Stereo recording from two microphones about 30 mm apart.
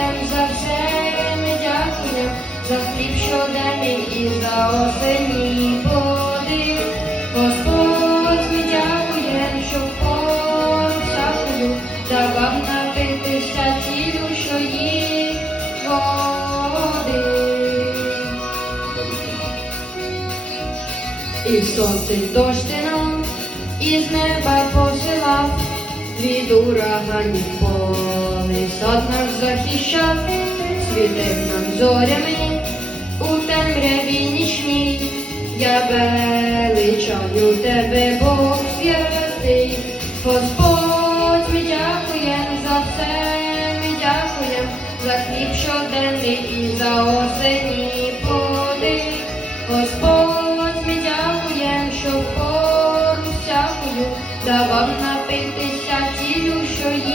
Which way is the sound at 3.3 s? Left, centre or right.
Left.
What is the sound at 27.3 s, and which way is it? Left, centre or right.
Music, left.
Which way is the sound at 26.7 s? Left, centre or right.
Left.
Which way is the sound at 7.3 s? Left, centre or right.
Left.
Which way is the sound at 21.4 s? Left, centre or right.
Left.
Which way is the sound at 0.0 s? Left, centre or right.
Left.